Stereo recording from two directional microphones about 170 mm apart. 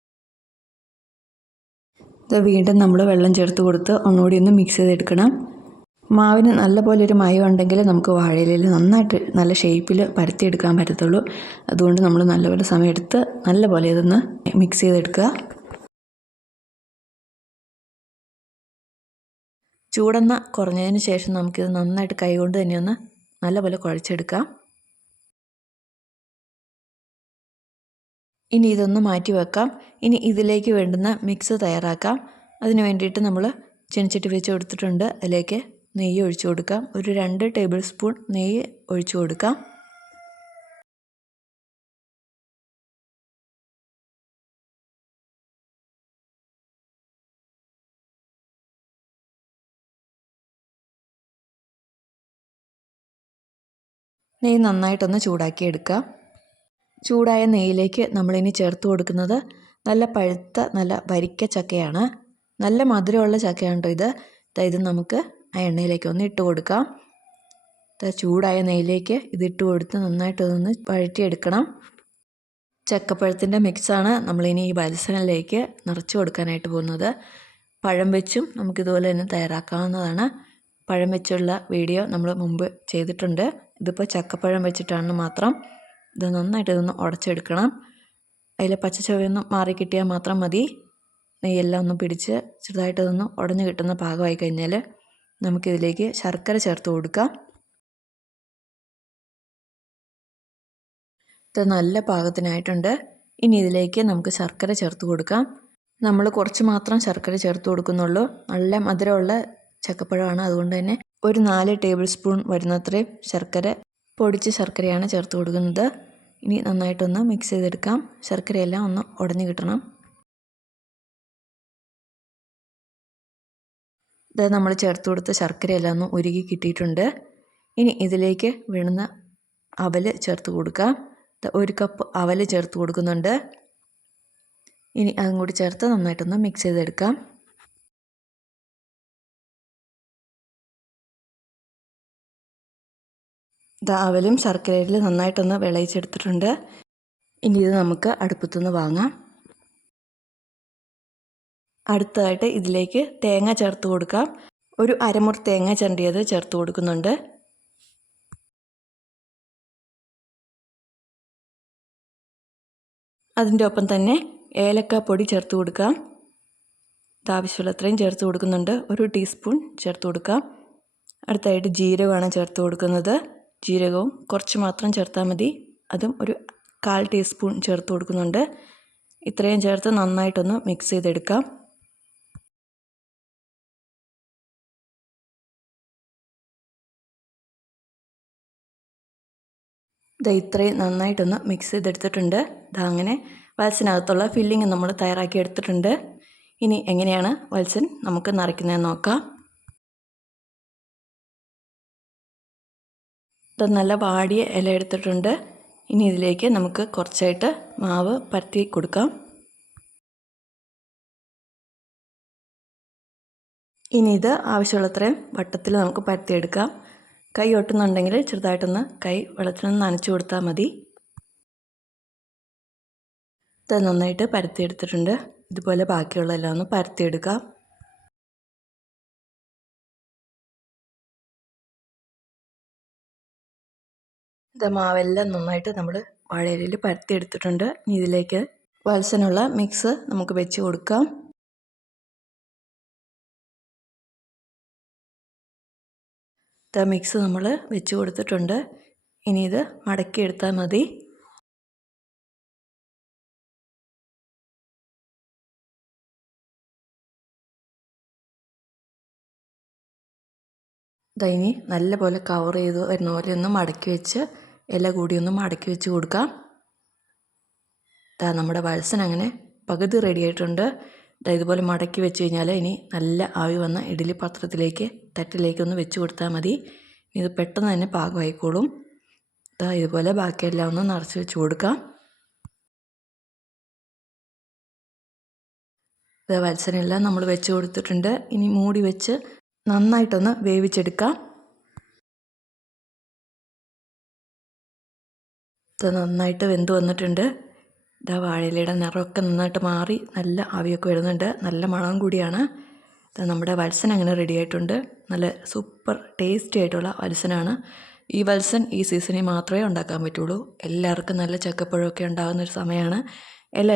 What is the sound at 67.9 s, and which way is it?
Speech, 20° right (ahead or behind).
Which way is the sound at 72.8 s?
20° right (ahead or behind).